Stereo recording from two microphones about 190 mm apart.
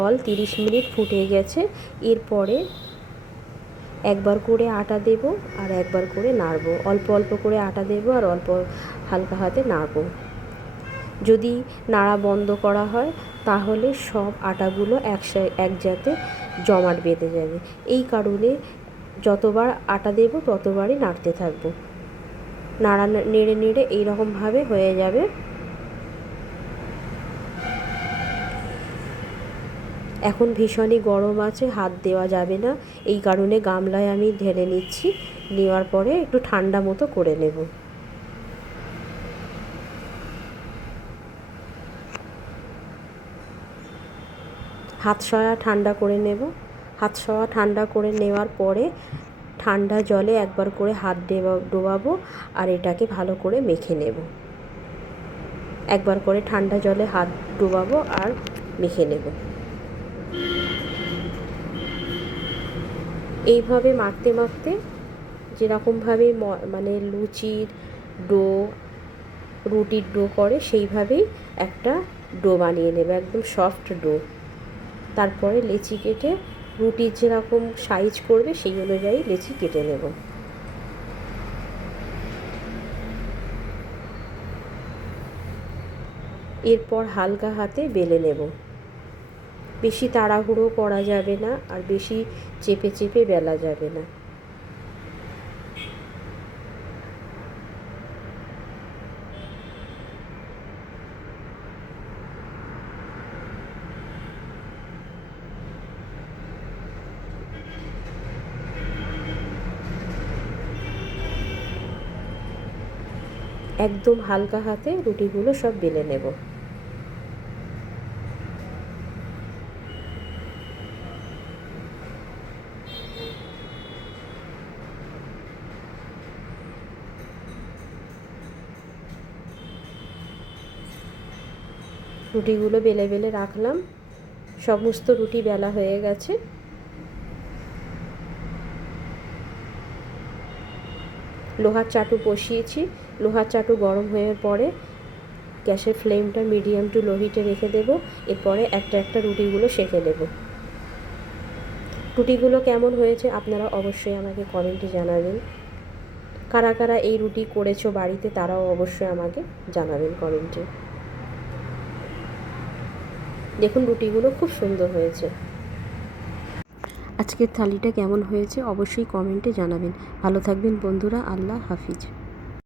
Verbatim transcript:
জল তিরিশ মিনিট ফুটে গেছে। এরপরে একবার করে আটা দেব আর একবার করে নাড়ব, অল্প অল্প করে আটা দেব আর অল্প হালকা হাতে নাড়ব। যদি নাড়া বন্ধ করা হয় তাহলে সব আটাগুলো একসাথে একজাতে জমাট বেঁধে যাবে। এই কারণে যতবার আটা দেব ততবারই নাড়তে থাকবো। নাড়া নেড়ে নেড়ে এইরকমভাবে হয়ে যাবে। এখন ভীষণই গরম আছে, হাত দেওয়া যাবে না, এই কারণে গামলায় আমি ঢেলে নিচ্ছি। নেওয়ার পরে একটু ঠান্ডা মতো করে নেব। হাত সয়া ঠান্ডা করে নেব। হাত সয়া ঠান্ডা করে নেওয়ার পরে ঠান্ডা জলে একবার করে হাত ডোবাবো আর এটাকে ভালো করে মেখে নেব। একবার করে ঠান্ডা জলে হাত ডোবাবো আর মেখে নেব। এইভাবে মাখতে মাখতে যেরকমভাবে মানে লুচির ডো রুটির ডো করে সেইভাবেই একটা ডো বানিয়ে নেবে, একদম সফট ডো। তারপরে লেচি কেটে রুটির যেরকম সাইজ করবে সেই অনুযায়ী লেচি কেটে নেব। এরপর হালকা হাতে বেলে নেব। বেশি তাড়াহুড়ো করা যাবে না আর বেশি চেপে চেপে বেলা যাবে না। একদম হালকা হাতে রুটিগুলো সব বেলে নেব। রুটিগুলো বেলে বেলে রাখলাম। সমস্ত রুটি বেলা হয়ে গেছে। লোহার চাটু বসিয়েছি। লোহার চাটু গরম হয়ে পরে গ্যাসের ফ্লেমটা মিডিয়াম টু লো হিটে রেখে দেব। এরপরে একটা একটা রুটিগুলো সেঁকে নেব। রুটিগুলো কেমন হয়েছে আপনারা অবশ্যই আমাকে কমেন্টে জানাবেন। কারা কারা এই রুটি করেছো বাড়িতে তারাও অবশ্যই আমাকে জানাবেন কমেন্টে। দেখুন রুটিগুলো খুব সুন্দর হয়েছে। আজকের থালিটা কেমন হয়েছে অবশ্যই কমেন্টে জানাবেন। ভালো থাকবেন বন্ধুরা। আল্লাহ হাফিজ।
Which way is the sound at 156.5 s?
25° right (ahead or behind).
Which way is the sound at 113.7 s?
20° right (ahead or behind).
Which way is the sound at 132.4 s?
20° right (ahead or behind).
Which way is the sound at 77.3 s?
20° right (ahead or behind).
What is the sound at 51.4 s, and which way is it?
Speech, 10° left (ahead or behind).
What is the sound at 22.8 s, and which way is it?
A woman's voice, 15° right (ahead or behind).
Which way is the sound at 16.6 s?
10° right (ahead or behind).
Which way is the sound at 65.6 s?
20° right (ahead or behind).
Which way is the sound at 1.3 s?
20° right (ahead or behind).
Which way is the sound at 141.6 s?
20° right (ahead or behind).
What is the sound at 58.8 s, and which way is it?
Speech, 25° right (ahead or behind).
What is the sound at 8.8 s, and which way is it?
A woman's voice, 15° right (ahead or behind).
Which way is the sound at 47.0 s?
15° right (ahead or behind).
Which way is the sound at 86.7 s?
20° right (ahead or behind).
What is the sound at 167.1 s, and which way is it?
A woman's voice, 25° right (ahead or behind).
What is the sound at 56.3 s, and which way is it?
A woman's voice, 15° right (ahead or behind).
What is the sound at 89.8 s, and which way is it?
A woman's voice, 15° right (ahead or behind).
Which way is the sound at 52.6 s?
15° right (ahead or behind).